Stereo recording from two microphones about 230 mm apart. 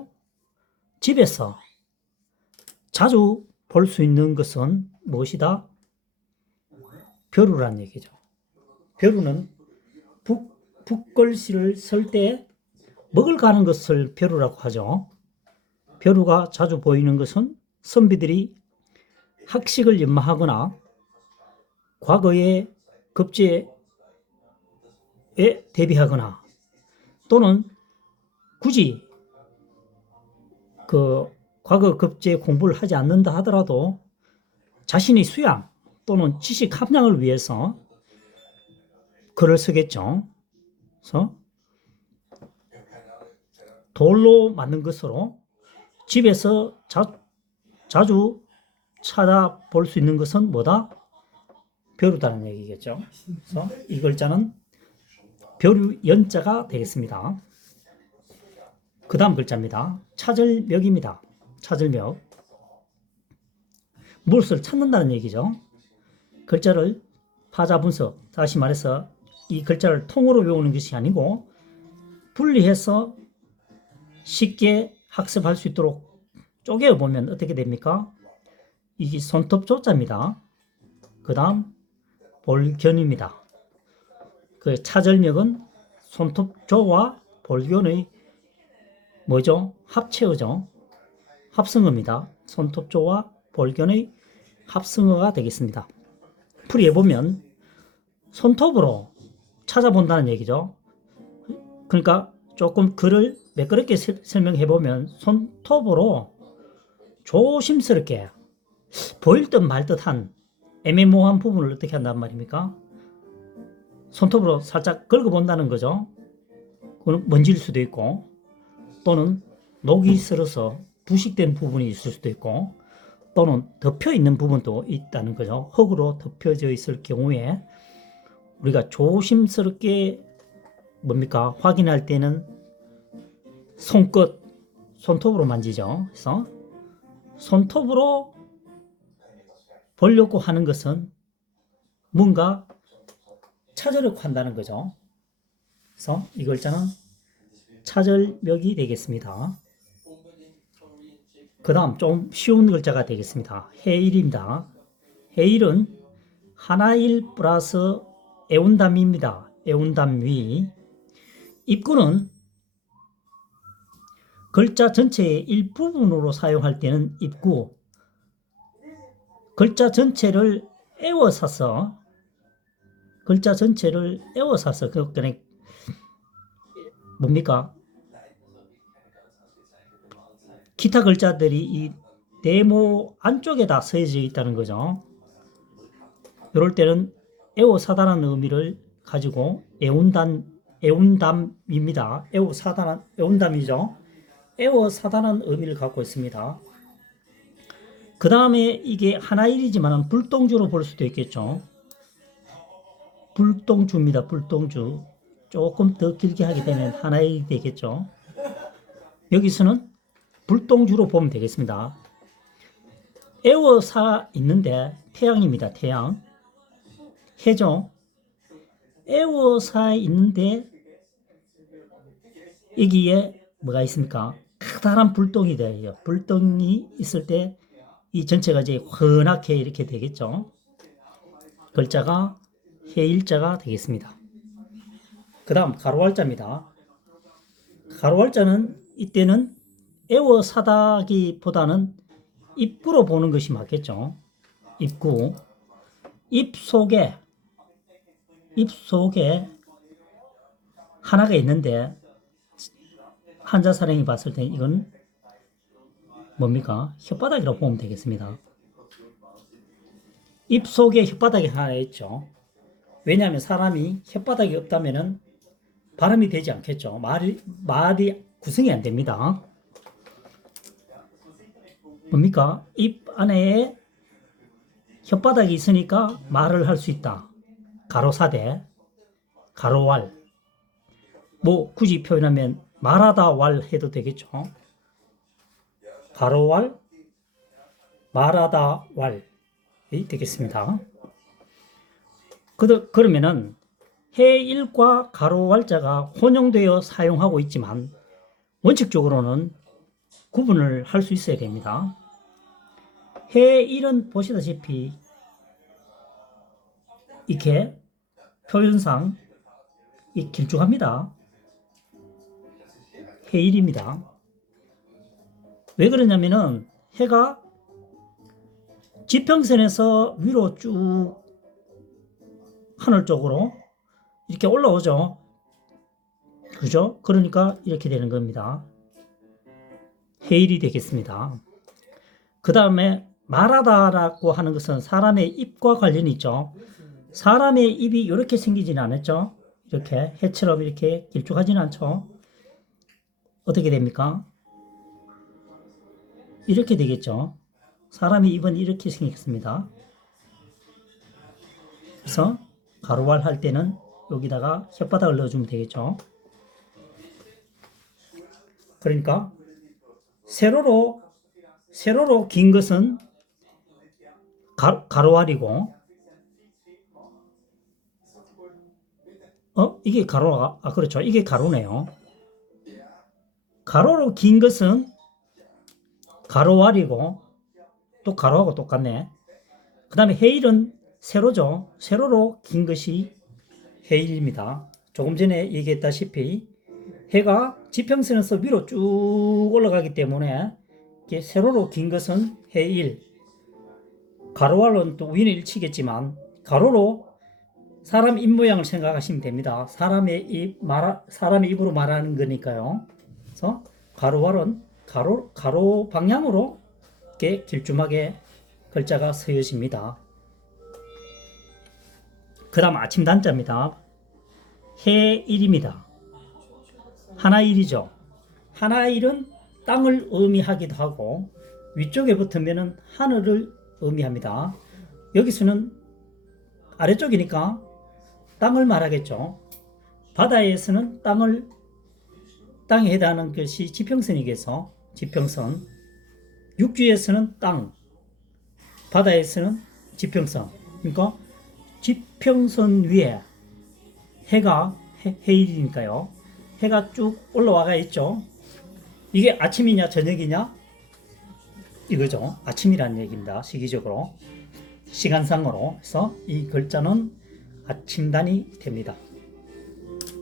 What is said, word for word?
집에서 자주 볼 수 있는 것은 무엇이다? 벼루란 얘기죠. 벼루는 북, 북글씨를 쓸 때 먹을 가는 것을 벼루라고 하죠. 벼루가 자주 보이는 것은 선비들이 학식을 연마하거나 과거의 급제에 대비하거나 또는 굳이 그 과거 급제 공부를 하지 않는다 하더라도 자신의 수양 또는 지식 함량을 위해서 글을 쓰겠죠. 그래서 돌로 만든 것으로 집에서 자, 자주 찾아볼 수 있는 것은 뭐다? 벼루다는 얘기겠죠. 그래서 이 글자는 벼루 연자가 되겠습니다. 그 다음 글자입니다. 찾을멱입니다. 찾을멱. 무엇을 찾는다는 얘기죠. 글자를 파자분석, 다시 말해서 이 글자를 통으로 외우는 것이 아니고 분리해서 쉽게 학습할 수 있도록 쪼개어 보면 어떻게 됩니까? 이게 손톱 조자입니다. 그 다음 볼견입니다. 그 찾을멱은 손톱 조와 볼견의 뭐죠? 합체어죠. 합성어입니다. 손톱조와 볼견의 합성어가 되겠습니다. 풀이해보면 손톱으로 찾아본다는 얘기죠. 그러니까 조금 글을 매끄럽게 설명해보면 손톱으로 조심스럽게 보일 듯 말 듯한 애매모호한 부분을 어떻게 한단 말입니까? 손톱으로 살짝 긁어본다는 거죠. 그건 먼지일 수도 있고 또는 녹이 슬어서 부식된 부분이 있을 수도 있고 또는 덮여 있는 부분도 있다는 거죠. 흙으로 덮여져 있을 경우에 우리가 조심스럽게 뭡니까? 확인할 때는 손끝, 손톱으로 만지죠. 그래서 손톱으로 보려고 하는 것은 뭔가 찾으려고 한다는 거죠. 그래서 이 글자는 찾을멱이 되겠습니다. 그 다음 좀 쉬운 글자가 되겠습니다. 해일입니다. 해일은 하나일 플러스 애운담입니다. 애운담위. 입구는 글자 전체의 일부분으로 사용할 때는 입구, 글자 전체를 에워싸서 글자 전체를 에워싸서 그냥 뭡니까? 기타 글자들이 이 네모 안쪽에다 쓰여져 있다는 거죠. 이럴 때는 에워싸다라는 의미를 가지고 애운담, 애운담입니다. 에워싸다는 애운담이죠. 에워싸다는 의미를 갖고 있습니다. 그 다음에 이게 하나일이지만 불똥주로 볼 수도 있겠죠. 불똥주입니다. 불똥주. 조금 더 길게 하게 되면 하나일이 되겠죠. 여기서는 불똥주로 보면 되겠습니다. 에워싸 있는데 태양입니다. 태양. 해죠. 에워싸 있는데 여기에 뭐가 있습니까? 커다란 불똥이 돼요. 불똥이 있을 때 이 전체가 이제 환하게 이렇게 되겠죠. 글자가 해일자가 되겠습니다. 그 다음 가로알자입니다. 가로알자는 이때는 에워싸다기보다는 입구로 보는 것이 맞겠죠. 입구. 입 속에 입 속에 하나가 있는데 한자사령이 봤을 때 이건 뭡니까? 혓바닥이라고 보면 되겠습니다. 입 속에 혓바닥이 하나 있죠. 왜냐하면 사람이 혓바닥이 없다면은 발음이 되지 않겠죠. 말이, 말이 구성이 안 됩니다. 뭡니까? 입 안에 혓바닥이 있으니까 말을 할 수 있다. 가로사대, 가로왈. 뭐 굳이 표현하면 말하다 왈 해도 되겠죠. 가로왈, 말하다 왈이 되겠습니다. 그, 그러면은 해일과 가로왈자가 혼용되어 사용하고 있지만 원칙적으로는 구분을 할 수 있어야 됩니다. 해일은 보시다시피 이렇게 표현상 이 길쭉합니다. 해일입니다. 왜 그러냐면은 해가 지평선에서 위로 쭉 하늘 쪽으로 이렇게 올라오죠. 그죠? 그러니까 이렇게 되는 겁니다. 해일이 되겠습니다. 그 다음에 말하다라고 하는 것은 사람의 입과 관련이 있죠. 사람의 입이 이렇게 생기지는 않았죠. 이렇게 해처럼 이렇게 길쭉하지는 않죠. 어떻게 됩니까? 이렇게 되겠죠. 사람의 입은 이렇게 생겼습니다. 그래서 가로왈 할 때는 여기다가 혓바닥을 넣어주면 되겠죠. 그러니까 세로로 세로로 긴 것은 가, 가로왈이고, 어 이게 가로가 아 그렇죠. 이게 가로네요. 가로로 긴 것은 가로왈이고, 또 가로하고 똑같네. 그 다음에 해일은 세로죠. 세로로 긴 것이 해일입니다. 조금 전에 얘기했다시피 해가 지평선에서 위로 쭉 올라가기 때문에 이렇게 세로로 긴 것은 해일, 가로왈은 또 우연의 일치겠지만 가로로 사람 입 모양을 생각하시면 됩니다. 사람의 입, 말, 사람의 입으로 말하는 거니까요. 그래서 가로왈은 가로, 가로 방향으로 이렇게 길쭉하게 글자가 서여집니다. 그 다음 아침 단자입니다. 해일입니다. 하나일이죠. 하나일은 땅을 의미하기도 하고 위쪽에 붙으면 하늘을 의미합니다. 여기서는 아래쪽이니까 땅을 말하겠죠. 바다에서는 땅을 땅에 해당하는 것이 지평선이겠죠. 지평선. 육지에서는 땅, 바다에서는 지평선. 그러니까 지평선 위에 해가 해, 해일이니까요. 해가 쭉 올라와가 있죠. 이게 아침이냐 저녁이냐 이거죠. 아침이라는 얘기입니다. 시기적으로, 시간상으로. 그래서 이 글자는 아침단이 됩니다.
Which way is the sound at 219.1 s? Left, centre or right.
Left.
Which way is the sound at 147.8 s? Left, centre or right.
Left.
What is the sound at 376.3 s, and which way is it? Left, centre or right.
Speech, left.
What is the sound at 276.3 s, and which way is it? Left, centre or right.
Speech, left.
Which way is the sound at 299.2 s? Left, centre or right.
Left.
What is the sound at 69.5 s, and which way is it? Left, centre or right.
Speech, left.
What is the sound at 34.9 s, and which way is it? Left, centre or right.
Speech, left.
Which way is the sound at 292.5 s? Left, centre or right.
Left.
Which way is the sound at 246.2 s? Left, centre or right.
Left.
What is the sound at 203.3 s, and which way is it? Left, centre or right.
Speech, left.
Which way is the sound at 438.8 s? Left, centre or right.
Left.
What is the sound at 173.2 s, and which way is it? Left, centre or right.
Speech, left.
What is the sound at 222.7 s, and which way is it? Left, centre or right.
Speech, left.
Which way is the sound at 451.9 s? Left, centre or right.
Left.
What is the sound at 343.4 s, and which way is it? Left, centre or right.
Speech, left.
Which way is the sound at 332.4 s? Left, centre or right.
Left.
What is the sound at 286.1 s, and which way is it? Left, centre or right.
Speech, left.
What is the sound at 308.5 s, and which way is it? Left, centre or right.
Speech, left.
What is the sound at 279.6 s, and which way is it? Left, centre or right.
Speech, left.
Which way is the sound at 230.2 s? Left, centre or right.
Left.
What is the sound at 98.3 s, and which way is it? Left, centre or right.
Speech, left.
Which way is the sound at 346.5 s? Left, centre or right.
Left.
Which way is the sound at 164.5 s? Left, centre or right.
Left.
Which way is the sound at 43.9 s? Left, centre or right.
Left.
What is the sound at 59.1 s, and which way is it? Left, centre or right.
Speech, left.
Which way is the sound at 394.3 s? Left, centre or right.
Left.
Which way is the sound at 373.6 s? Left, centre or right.
Left.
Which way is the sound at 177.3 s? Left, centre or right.
Left.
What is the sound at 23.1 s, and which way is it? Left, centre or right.
Speech, left.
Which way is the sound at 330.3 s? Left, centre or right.
Left.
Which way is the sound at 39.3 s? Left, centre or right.
Left.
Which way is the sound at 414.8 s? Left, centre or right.
Left.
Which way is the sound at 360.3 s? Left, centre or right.
Left.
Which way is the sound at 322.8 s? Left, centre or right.
Left.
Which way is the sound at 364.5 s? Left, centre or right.
Left.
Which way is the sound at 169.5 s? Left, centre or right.
Left.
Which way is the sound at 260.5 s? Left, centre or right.
Left.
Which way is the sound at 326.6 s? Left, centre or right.
Left.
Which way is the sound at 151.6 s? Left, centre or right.
Left.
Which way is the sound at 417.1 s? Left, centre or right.
Left.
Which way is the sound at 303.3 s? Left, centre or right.
Left.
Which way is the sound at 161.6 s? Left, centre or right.
Left.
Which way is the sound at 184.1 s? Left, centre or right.
Left.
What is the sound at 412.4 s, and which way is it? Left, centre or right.
Speech, left.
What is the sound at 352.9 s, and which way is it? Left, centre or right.
Speech, left.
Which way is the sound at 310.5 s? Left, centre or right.
Left.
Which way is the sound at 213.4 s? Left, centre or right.
Left.